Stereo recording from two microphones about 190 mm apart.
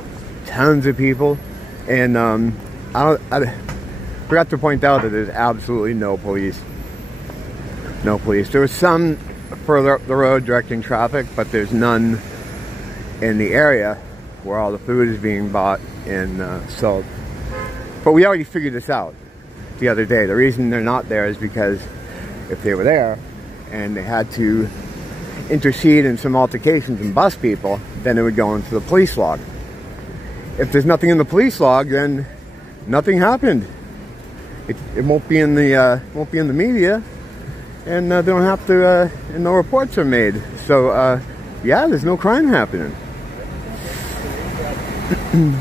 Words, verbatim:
tons of people, and um, I, I forgot to point out that there's absolutely no police. No police. There was some further up the road directing traffic, but there's none in the area where all the food is being bought and uh, sold. But we already figured this out the other day. The reason they're not there is because if they were there and they had to intercede in some altercations and bus people, then it would go into the police log. If there's nothing in the police log, then nothing happened. It, it won't be in the uh, won't be in the media, and uh, they don't have to. Uh, and no reports are made. So uh, yeah, there's no crime happening.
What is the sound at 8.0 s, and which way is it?
Speech, centre (ahead or behind).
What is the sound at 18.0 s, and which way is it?
Speech, 5° left (ahead or behind).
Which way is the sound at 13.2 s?
10° left (ahead or behind).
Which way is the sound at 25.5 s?
10° left (ahead or behind).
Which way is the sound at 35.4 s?
10° left (ahead or behind).